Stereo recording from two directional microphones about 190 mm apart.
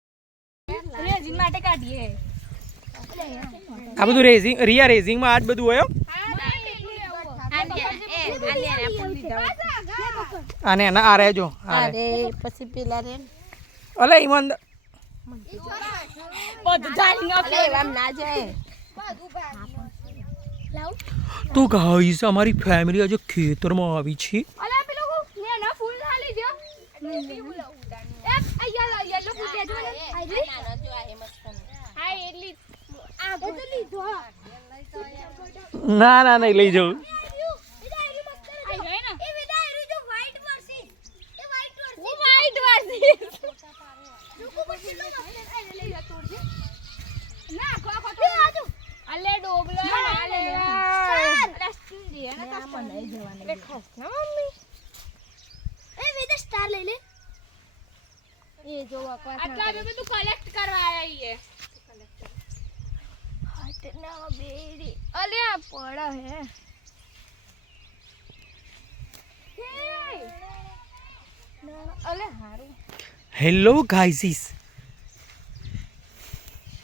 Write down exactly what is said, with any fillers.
raising માટે કાઢીએ આ બધું રેઝિંગ રિયા રેઝિંગ માં આજ બધું હોય આને ના આ રહેજો અરે પછી પેલા રે અલે ઈમાન બધું ડાલિંગ અલે એમ ના જાય લાવ તો ગાઈસ અમારી ફેમિલી આજે ખેતરમાં આવી છે અલે પેલો ને ના ફૂલ ના લીજો એ આયા યલો ફૂલ દેજો ને ના જો આ મસ્ત હા એટલી આ તો લીધો ના ના નહીં લઈ જાઉં અલે ડોબલો અલે રસ્તી દે ને તો મને જવાની લે ખાસ ના મમ્મી એ વિદ સ્ટાર લઈ લે એ જોવા કો આટલા બે બધું કલેક્ટ કરવા આયા હટ ના બેરી અલે આ પડા હે અલે હારું હેલો ગાઈસ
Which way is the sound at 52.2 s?
20° left (ahead or behind).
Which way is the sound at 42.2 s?
25° left (ahead or behind).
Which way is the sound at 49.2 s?
25° left (ahead or behind).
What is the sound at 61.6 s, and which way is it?
Chicken, 65° right (ahead or behind).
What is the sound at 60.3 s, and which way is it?
Speech, 20° left (ahead or behind).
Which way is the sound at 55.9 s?
15° left (ahead or behind).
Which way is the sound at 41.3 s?
40° left (ahead or behind).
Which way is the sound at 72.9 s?
5° left (ahead or behind).